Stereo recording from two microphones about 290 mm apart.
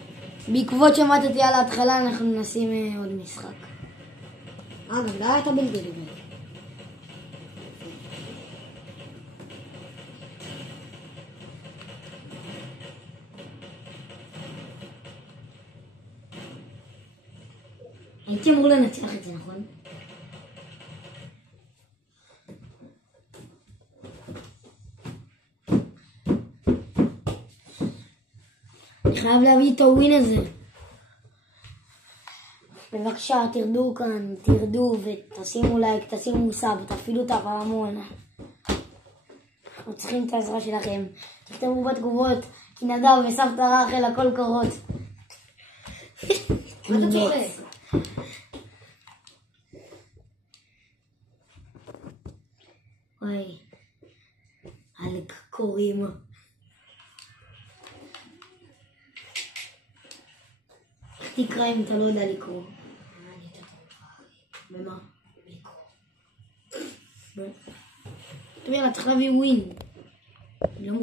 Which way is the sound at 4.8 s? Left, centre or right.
Centre.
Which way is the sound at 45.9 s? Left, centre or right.
Centre.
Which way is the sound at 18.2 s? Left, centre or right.
Left.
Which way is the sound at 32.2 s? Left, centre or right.
Centre.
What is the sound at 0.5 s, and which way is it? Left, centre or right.
A woman's voice, centre.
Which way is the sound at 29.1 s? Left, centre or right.
Left.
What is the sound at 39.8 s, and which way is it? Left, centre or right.
A woman's voice, centre.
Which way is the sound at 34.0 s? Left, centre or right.
Centre.